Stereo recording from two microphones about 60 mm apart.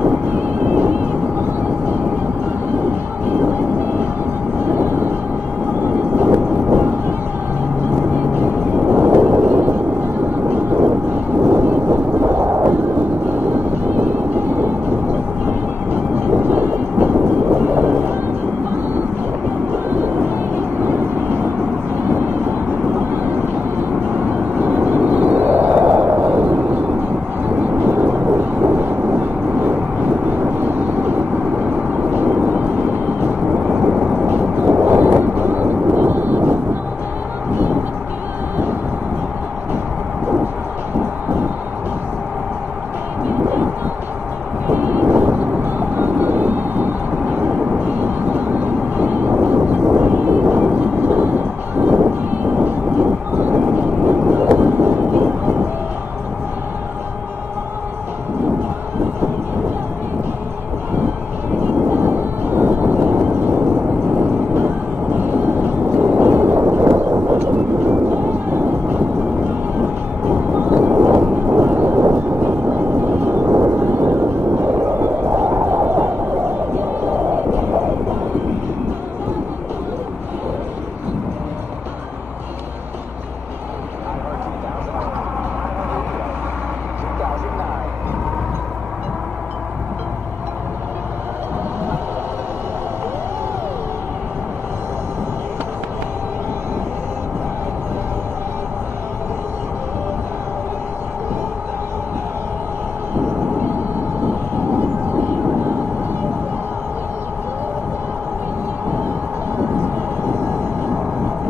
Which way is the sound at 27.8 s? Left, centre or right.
Right.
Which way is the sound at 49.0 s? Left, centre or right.
Right.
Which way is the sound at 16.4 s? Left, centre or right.
Right.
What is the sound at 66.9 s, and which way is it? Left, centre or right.
Vehicle, right.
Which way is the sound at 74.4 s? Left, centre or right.
Right.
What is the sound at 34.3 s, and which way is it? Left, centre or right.
Vehicle, right.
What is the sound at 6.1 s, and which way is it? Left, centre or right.
Vehicle, right.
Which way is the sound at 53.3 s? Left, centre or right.
Right.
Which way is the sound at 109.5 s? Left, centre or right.
Right.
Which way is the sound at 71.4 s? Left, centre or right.
Right.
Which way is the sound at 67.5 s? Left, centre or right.
Right.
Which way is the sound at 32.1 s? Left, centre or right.
Right.